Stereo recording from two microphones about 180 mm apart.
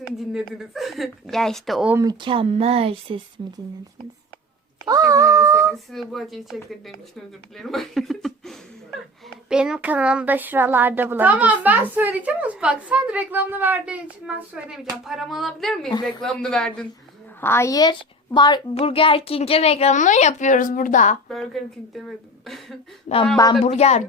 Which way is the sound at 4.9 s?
20° right (ahead or behind).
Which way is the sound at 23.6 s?
35° left (ahead or behind).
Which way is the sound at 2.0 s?
25° right (ahead or behind).